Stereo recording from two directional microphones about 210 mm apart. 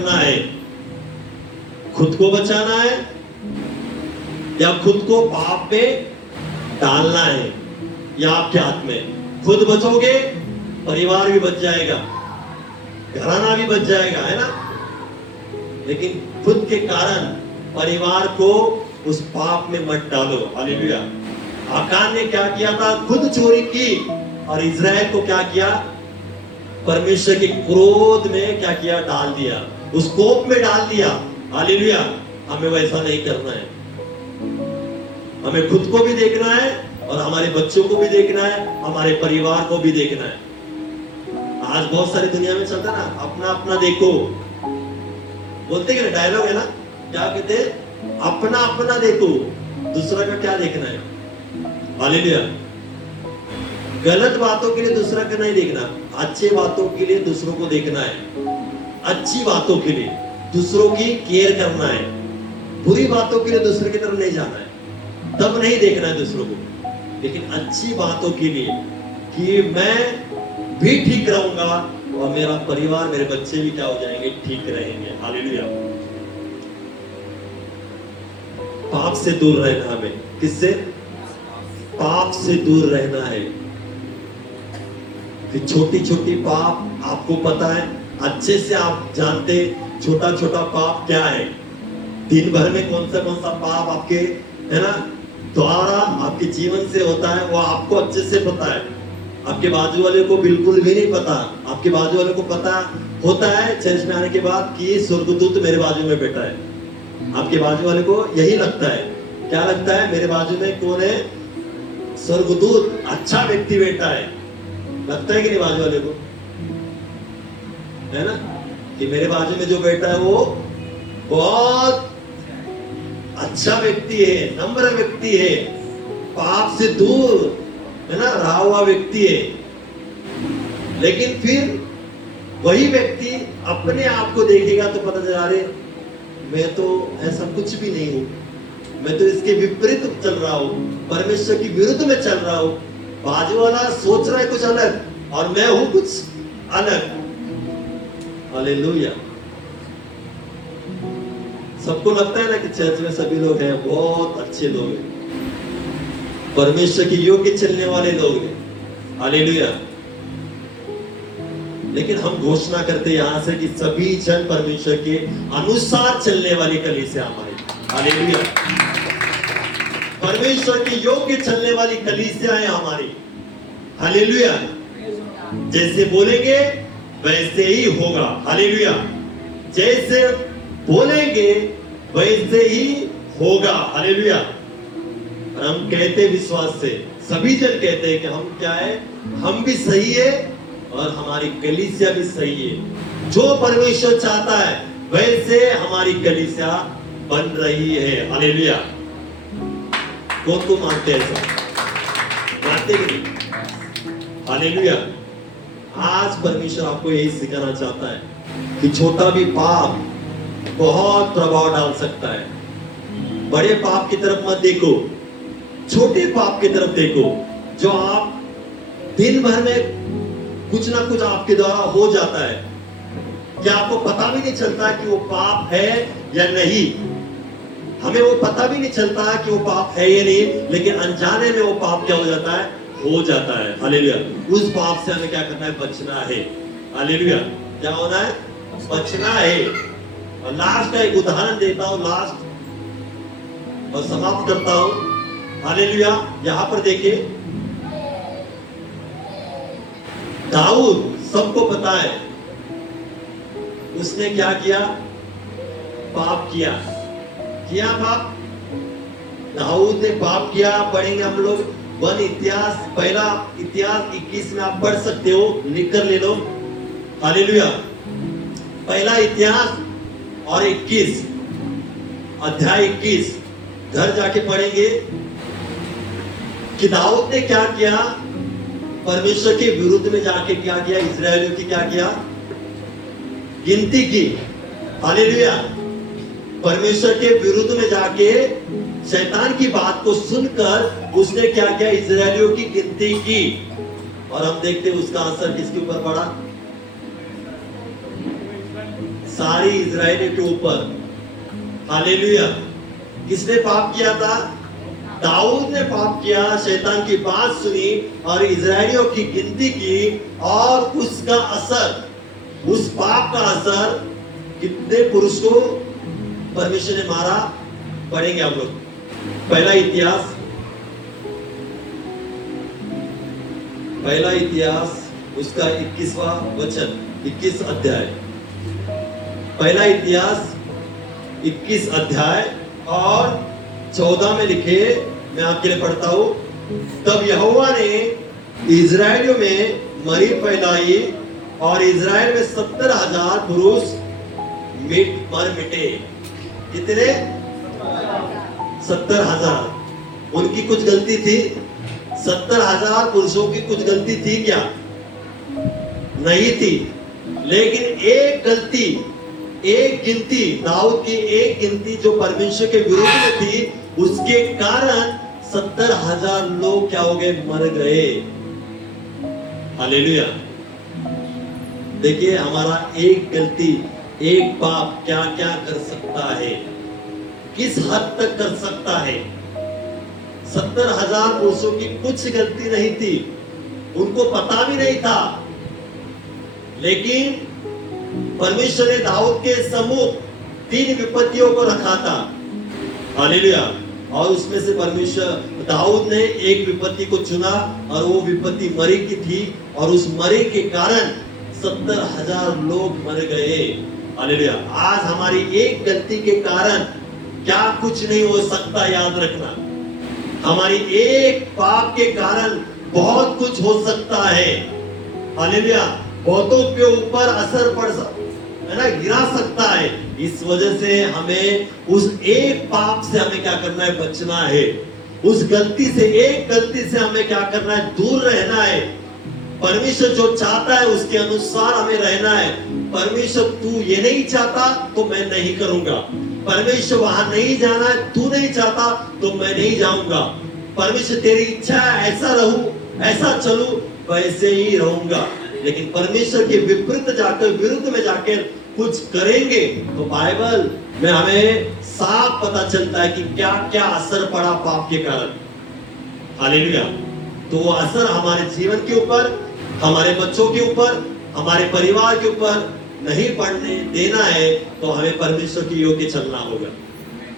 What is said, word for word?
है, खुद को बचाना है या खुद को पाप पे डालना है, या आपके हाथ में। खुद बचोगे परिवार भी बच जाएगा, घराना भी बच जाएगा, है ना। लेकिन खुद के कारण परिवार को उस पाप में मत डालो। हालेलुया। आकान ने क्या किया था? खुद चोरी की, और इज़राइल को क्या किया? परमेश्वर के क्रोध में क्या किया? डाल दिया, उस कोप में डाल दिया। हालेलुया। हमें वैसा नहीं करना है। हमें खुद को भी देखना है और हमारे बच्चों को भी देखना है, हमारे परिवार को भी देखना है। आज बहुत सारी दुनिया में चलता ना, अपना अपना देखो, बोलते कि डायलॉग है ना, क्या कहते हैं? अपना अपना देखो, दूसरा का क्या देखना है। हालेलुया। गलत बातों के लिए दूसरा का नहीं देखना, अच्छे बातों के लिए दूसरों को देखना है। अच्छी बातों के लिए दूसरों की केयर करना है, बुरी बातों के लिए दूसरे की तरफ नहीं जाना है, तब नहीं देखना है दूसरों को। लेकिन अच्छी बातों के लिए कि मैं भी ठीक रहूंगा और मेरा परिवार, मेरे बच्चे भी क्या हो जाएंगे? ठीक रहेंगे। हालेलुया। पाप से दूर रहना हमें। किससे? पाप से दूर रहना है। कि छोटी छोटी पाप आपको पता है, अच्छे से आप जानते छोटा छोटा पाप क्या है। दिन भर में कौन सा कौन सा पाप आपके, है ना, द्वारा आपके जीवन से होता है, वो आपको अच्छे से पता है। आपके बाजू वाले को बिल्कुल भी नहीं पता। आपके बाजू वाले को पता होता है चर्च में आने के बाद कि स्वर्गदूत मेरे बाजू में बैठा है। आपके बाजू वाले को यही लगता है। क्या लगता है? मेरे बाजू में कौन है? स्वर्गदूत, अच्छा व्यक्ति बैठा है। लगता है कि नहीं बाजू वाले को? है ना, कि मेरे बाजू में जो बैठा है वो बहुत अच्छा व्यक्ति है, नम्र व्यक्ति है, पाप से दूर, है ना, रहा हुआ व्यक्ति है। लेकिन फिर वही व्यक्ति अपने आप को देखेगा तो पता चला, अरे मैं तो ऐसा कुछ भी नहीं हूं, मैं तो इसके विपरीत चल रहा हूं, परमेश्वर की विरुद्ध में चल रहा हूं। बाजू वाला सोच रहा है कुछ अलग और मैं हूं कुछ अलग। हालेलुया। सबको लगता है ना कि चर्च में सभी लोग हैं, बहुत अच्छे लोग हैं, परमेश्वर की योग्य चलने वाले लोग हैं। हालेलुया। लेकिन हम घोषणा करते यहां से कि सभी जन परमेश्वर के अनुसार चलने वाली कलीसिया हमारी। हालेलुया। परमेश्वर की योग्य चलने वाली कलीसिया है हमारी। हालेलुया। जैसे बोलेंगे वैसे ही होगा। हालेलुया। जैसे बोलेंगे वैसे ही होगा। हालेलुया। हम कहते विश्वास से, सभी जन कहते हैं कि हम क्या है? हम भी सही है और हमारी कलीसिया भी सही है। जो परमेश्वर चाहता है वैसे हमारी कलीसिया बन रही है। हालेलुया। कौन को मानते हैं ऐसा? मानते कि नहीं? हालेलुया। आज परमेश्वर आपको यही सिखाना चाहता है कि छोटा भी पाप बहुत प्रभाव डाल सकता है। बड़े पाप की तरफ मत देखो, छोटे पाप की तरफ देखो, जो आप दिन भर में कुछ ना कुछ आपके द्वारा हो जाता है, क्या आपको पता भी नहीं चलता कि वो पाप है या नहीं। हमें वो पता भी नहीं चलता कि वो पाप है या नहीं, लेकिन अनजाने में वो पाप क्या हो जाता है? हो जाता है। हालेलुया। उस पाप से हमें क्या करना है? बचना है। हालेलुया। क्या होना है? बचना है। और लास्ट का एक उदाहरण देता हूं, लास्ट और समाप्त करता हूं। हालेलुया। यहां पर देखिए, दाऊद, सबको पता है उसने क्या किया, पाप किया किया पाप। दाऊद ने पाप किया। पढ़ेंगे हम लोग वन इतिहास, पहला इतिहास इक्कीस में आप पढ़ सकते हो, लिख कर ले लो। हालेलुया। पहला इतिहास और इक्कीस, अध्याय इक्कीस, घर जाके पढ़ेंगे कि दाऊद ने क्या किया, परमेश्वर के विरुद्ध में जाके क्या किया, इस्राएलियों की क्या किया, गिनती की। हालेलुया। परमेश्वर के विरुद्ध में जाके शैतान की बात को सुनकर उसने क्या किया, इस्राएलियों की गिनती की। और हम देखते हैं उसका असर किसके ऊपर पड़ा, सारी इस्राएलियों के ऊपर। हालेलुया। किसने पाप किया था, दाऊद ने पाप किया, शैतान की बात सुनी और इस्राएलियों की गिनती की। और उसका असर, उस पाप का असर कितने पुरुष को परमेश्वर ने मारा, पढ़ेंगे हम लोग। पहला इतिहास, पहला इतिहास उसका इक्कीसवां वचन, इक्कीस अध्याय, पहला इतिहास इक्कीस अध्याय और चौदह में लिखे, मैं आपके लिए पढ़ता हूं। तब यहोवा ने इस्राएलियों में मरी फैलाई और इस्राएल में सत्तर हजार पुरुष मिट मर मिटे। कितने? सत्तर हजार। उनकी कुछ गलती थी? सत्तर हजार पुरुषों की कुछ गलती थी क्या? नहीं थी। लेकिन एक गलती, एक गिनती, दाऊद की एक गिनती जो परमेश्वर के विरुद्ध में थी, उसके कारण सत्तर हजार लोग क्या हो गए, मर गए। हालेलुया। देखिए हमारा एक गलती, एक पाप क्या क्या कर सकता है, किस हद तक कर सकता है। सत्तर हजार पुरुषों की कुछ गलती नहीं थी, उनको पता भी नहीं था, लेकिन परमेश्वर ने दाऊद के सम्मुख तीन विपत्तियों को रखा था। हालेलुया। और उसमें से परमेश्वर, दाऊद ने एक विपत्ति को चुना और वो विपत्ति मरी की थी, और उस मरी के कारण सत्तर हजार लोग मर गए। हालेलुया। आज हमारी एक गलती के कारण क्या कुछ नहीं हो सकता, याद रखना। हमारी एक पाप के कारण बहुत कुछ हो सकता है। हालेलुया। बहुतों के ऊपर असर पड़ सकता है ना, गिरा सकता है। इस वजह से हमें उस एक पाप से हमें क्या करना है, बचना है। उस गलती से, एक गलती से हमें क्या करना है, दूर रहना है। परमेश्वर जो चाहता है उसके अनुसार हमें रहना है। परमेश्वर तू ये नहीं चाहता तो मैं नहीं करूंगा, परमेश्वर वहां नहीं जाना है, तू नहीं चाहता तो मैं नहीं जाऊंगा, परमेश्वर तेरी इच्छा है ऐसा रहूं, ऐसा चलूं, वैसे ही रहूंगा। लेकिन परमेश्वर के विपरीत जाकर, विरुद्ध में जाकर कुछ करेंगे तो बाइबल में हमें साफ पता चलता है कि क्या क्या असर पड़ा पाप के कारण। हालेलुया। तो वो असर हमारे जीवन के ऊपर, हमारे बच्चों के ऊपर, हमारे परिवार के ऊपर नहीं पड़ने देना है। तो हमें परमेश्वर की योग्य चलना होगा।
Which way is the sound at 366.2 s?
20° right (ahead or behind).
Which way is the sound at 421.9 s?
20° right (ahead or behind).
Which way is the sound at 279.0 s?
20° right (ahead or behind).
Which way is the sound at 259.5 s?
20° right (ahead or behind).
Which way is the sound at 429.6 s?
20° right (ahead or behind).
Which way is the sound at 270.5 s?
20° right (ahead or behind).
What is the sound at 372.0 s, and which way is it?
A man's voice, 20° right (ahead or behind).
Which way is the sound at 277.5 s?
20° right (ahead or behind).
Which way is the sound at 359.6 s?
20° right (ahead or behind).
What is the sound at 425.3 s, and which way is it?
Speech, 20° right (ahead or behind).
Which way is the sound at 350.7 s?
20° right (ahead or behind).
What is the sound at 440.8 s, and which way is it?
Speech, 20° right (ahead or behind).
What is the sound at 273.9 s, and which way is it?
Speech, 20° right (ahead or behind).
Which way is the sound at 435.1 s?
15° right (ahead or behind).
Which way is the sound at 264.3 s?
20° right (ahead or behind).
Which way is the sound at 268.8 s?
15° right (ahead or behind).